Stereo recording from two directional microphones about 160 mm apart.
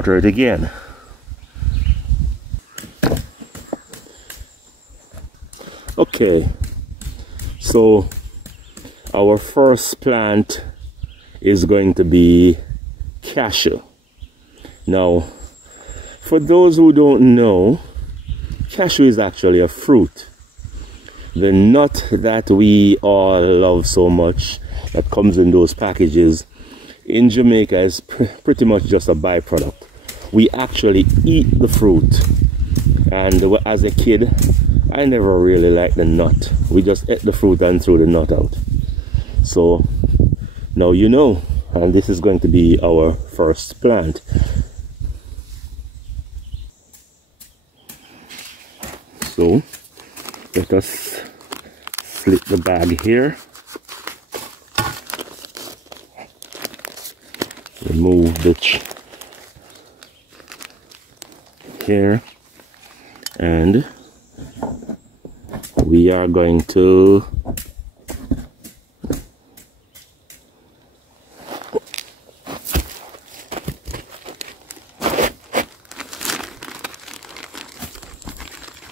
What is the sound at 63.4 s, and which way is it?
Speech, 55° right (ahead or behind).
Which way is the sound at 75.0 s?
50° right (ahead or behind).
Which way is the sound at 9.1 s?
30° right (ahead or behind).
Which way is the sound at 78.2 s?
5° right (ahead or behind).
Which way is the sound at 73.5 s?
35° right (ahead or behind).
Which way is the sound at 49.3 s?
70° right (ahead or behind).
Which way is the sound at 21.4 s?
30° right (ahead or behind).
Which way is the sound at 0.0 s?
5° right (ahead or behind).